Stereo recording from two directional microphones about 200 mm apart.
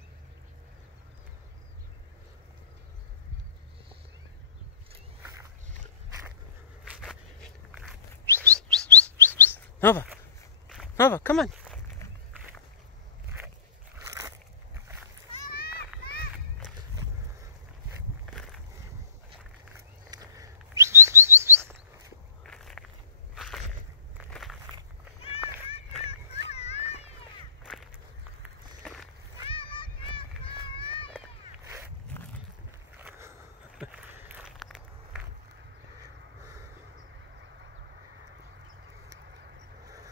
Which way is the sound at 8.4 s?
5° left (ahead or behind).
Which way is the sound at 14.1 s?
15° right (ahead or behind).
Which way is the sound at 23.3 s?
Centre (ahead or behind).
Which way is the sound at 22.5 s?
Centre (ahead or behind).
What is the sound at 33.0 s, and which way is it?
Vehicle, 10° right (ahead or behind).